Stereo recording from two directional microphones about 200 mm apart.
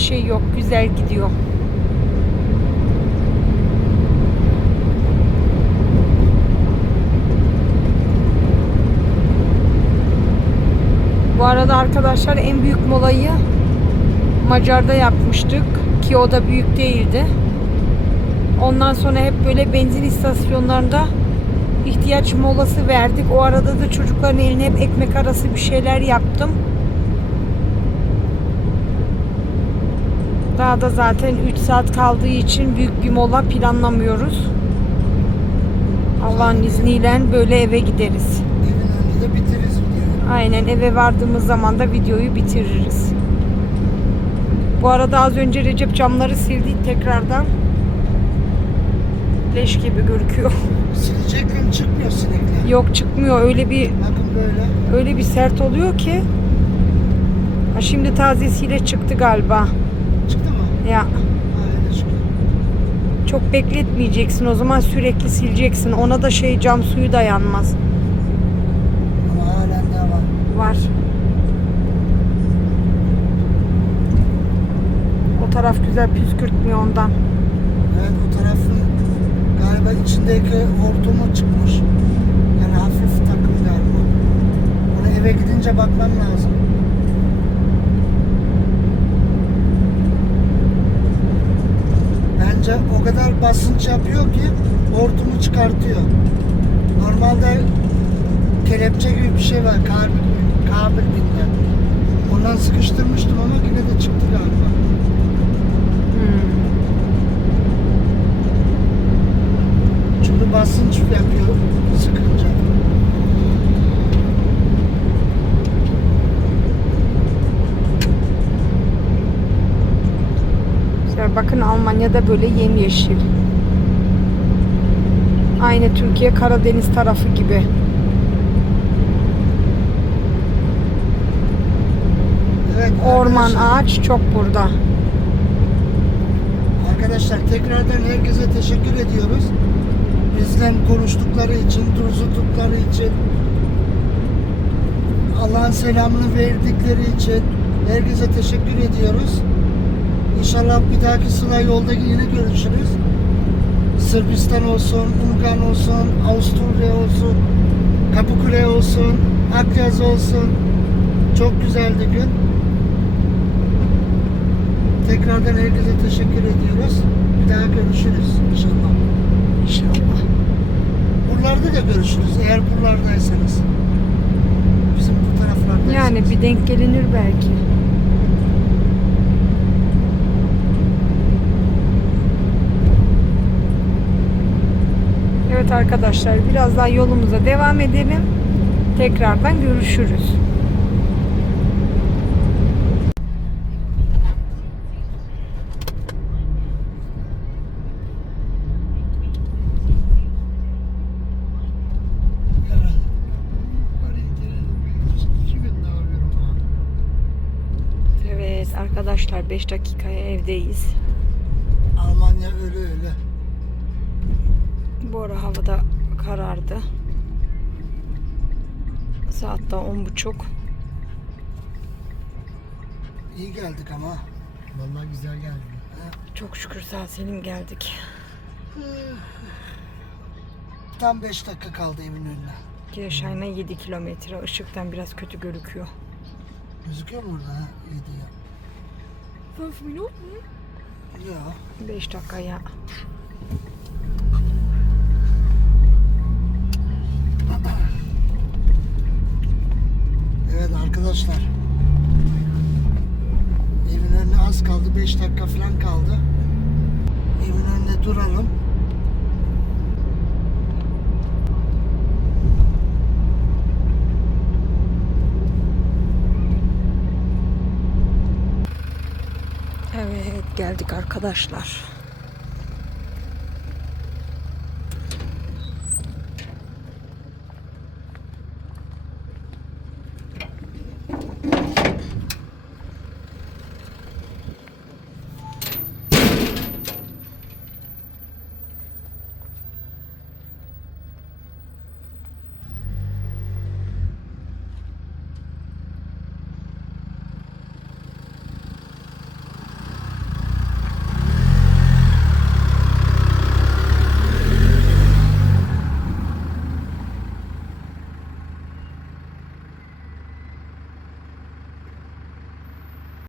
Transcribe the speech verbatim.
Bir şey yok. Güzel gidiyor. Bu arada arkadaşlar en büyük molayı Macar'da yapmıştık ki o da büyük değildi. Ondan sonra hep böyle benzin istasyonlarında ihtiyaç molası verdik. O arada da çocukların eline hep ekmek arası bir şeyler yaptım. Daha da zaten üç saat kaldığı için büyük bir mola planlamıyoruz. Allah'ın izniyle böyle eve gideriz. Evin önünde bitiririz videoyu. Aynen, eve vardığımız zaman da videoyu bitiririz. Bu arada az önce Recep camları sildi tekrardan. Leş gibi görünüyor. Silecekten çıkmıyor sinekler. Yok, çıkmıyor. Öyle bir bakın böyle. Öyle bir sert oluyor ki. Ha, şimdi tazesiyle çıktı galiba. Çıktı mı? Ya. Ha, öyle çıktı. Çok bekletmeyeceksin. O zaman sürekli sileceksin. Ona da şey, cam suyu dayanmaz. Ama halen de var. Var. O taraf güzel püskürtmüyor ondan. Evet, o tarafı galiba içindeki hortumu çıkmış. Yani hafif takım galiba. Ona eve gidince bakmam lazım. Bence o kadar basınç yapıyor ki hortumu çıkartıyor. Normalde kelepçe gibi bir şey var. Kabel, kabel binden. Ondan sıkıştırmıştım ama yine de çıktı galiba. Hmm. Çünkü basınç yapıyor sıkınca. İşte bakın, Almanya'da böyle yemyeşil. Aynı Türkiye Karadeniz tarafı gibi. Evet, orman, ağaç çok burada. Arkadaşlar tekrardan herkese teşekkür ediyoruz. Bizden konuştukları için, tuttukları için, Allah'ın selamını verdikleri için herkese teşekkür ediyoruz. İnşallah bir dahaki Sıla yolda yine görüşürüz. Sırbistan olsun, Ungarn olsun, Avusturya olsun, Kapıkule olsun, Akyaz olsun. Çok güzeldi gün. Tekrardan herkese teşekkür ediyoruz. Bir daha görüşürüz inşallah. İnşallah. Buralarda da görüşürüz eğer buralardaysanız. Bizim bu taraflardaysanız. Yani bir denk gelinir belki. Evet arkadaşlar, biraz daha yolumuza devam edelim. Tekrardan görüşürüz. Evet arkadaşlar, beş dakikaya evdeyiz. Almanya öyle öyle. Bu ara havada karardı. Saat daha on buçuk. İyi geldik ama. Vallahi güzel geldik. Çok şükür sağ salim geldik. Tam beş dakika kaldı evin önüne. Kirşayna yedi kilometre. Işıktan biraz kötü gözüküyor. Gözüküyor mu burada? Ha, yedi ya. beş minut mu? Ya. beş dakika ya. Evet arkadaşlar, evin önüne az kaldı, beş dakika falan kaldı. Evin önünde duralım. Evet, geldik arkadaşlar.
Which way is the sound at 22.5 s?
15° right (ahead or behind).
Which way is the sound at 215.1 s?
10° right (ahead or behind).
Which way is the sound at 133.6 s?
20° right (ahead or behind).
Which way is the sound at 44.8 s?
5° right (ahead or behind).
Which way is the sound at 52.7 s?
10° right (ahead or behind).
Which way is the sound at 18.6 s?
10° right (ahead or behind).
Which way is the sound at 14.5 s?
10° right (ahead or behind).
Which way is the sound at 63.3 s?
5° right (ahead or behind).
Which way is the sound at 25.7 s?
10° right (ahead or behind).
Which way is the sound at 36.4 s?
5° right (ahead or behind).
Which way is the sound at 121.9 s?
20° right (ahead or behind).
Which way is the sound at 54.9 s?
5° right (ahead or behind).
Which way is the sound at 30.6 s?
5° right (ahead or behind).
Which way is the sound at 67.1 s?
5° right (ahead or behind).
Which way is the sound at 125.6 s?
20° right (ahead or behind).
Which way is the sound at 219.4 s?
5° right (ahead or behind).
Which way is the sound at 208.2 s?
5° right (ahead or behind).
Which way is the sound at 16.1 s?
10° right (ahead or behind).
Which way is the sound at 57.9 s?
5° right (ahead or behind).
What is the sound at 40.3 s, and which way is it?
Speech, 10° right (ahead or behind).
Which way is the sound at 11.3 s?
10° right (ahead or behind).